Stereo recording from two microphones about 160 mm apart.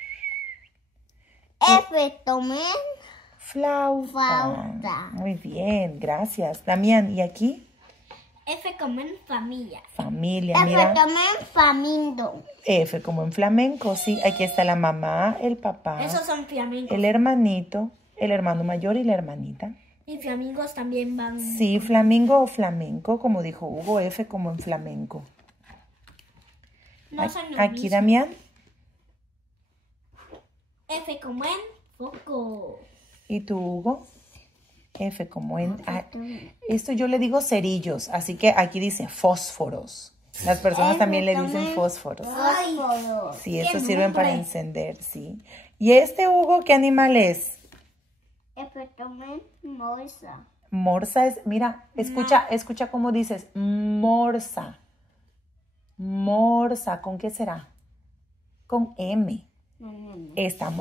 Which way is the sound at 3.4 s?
5° right (ahead or behind).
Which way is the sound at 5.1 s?
10° right (ahead or behind).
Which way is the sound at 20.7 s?
80° right.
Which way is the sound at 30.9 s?
65° right (ahead or behind).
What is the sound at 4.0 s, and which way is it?
Child singing, 30° left (ahead or behind).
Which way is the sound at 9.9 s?
10° right (ahead or behind).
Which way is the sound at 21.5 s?
15° right (ahead or behind).